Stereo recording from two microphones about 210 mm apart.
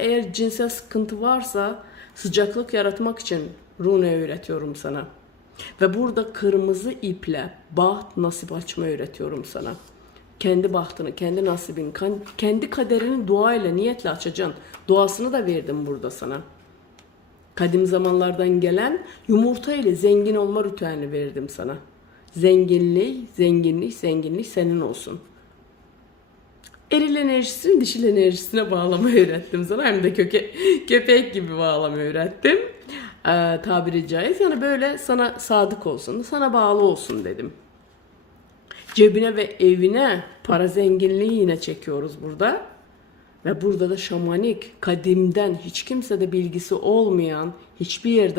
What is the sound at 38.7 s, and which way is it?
A woman's voice, 55° left (ahead or behind).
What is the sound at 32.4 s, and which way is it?
A woman's voice, 50° left (ahead or behind).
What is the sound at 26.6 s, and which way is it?
Speech, 50° left (ahead or behind).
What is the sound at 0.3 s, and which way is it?
Speech, 50° left (ahead or behind).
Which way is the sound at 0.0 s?
50° left (ahead or behind).